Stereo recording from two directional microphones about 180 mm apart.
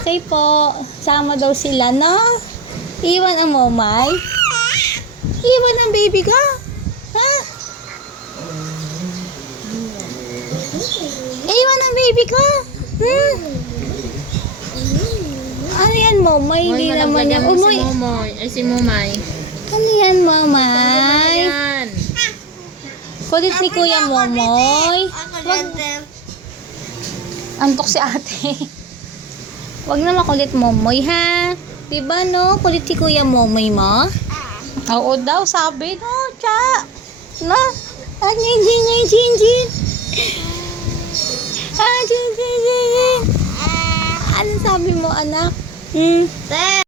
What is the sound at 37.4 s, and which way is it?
Child singing, 5° left (ahead or behind).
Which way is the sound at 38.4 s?
35° left (ahead or behind).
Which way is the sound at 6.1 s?
50° left (ahead or behind).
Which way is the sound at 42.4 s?
30° left (ahead or behind).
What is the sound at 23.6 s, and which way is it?
A child's voice, 25° left (ahead or behind).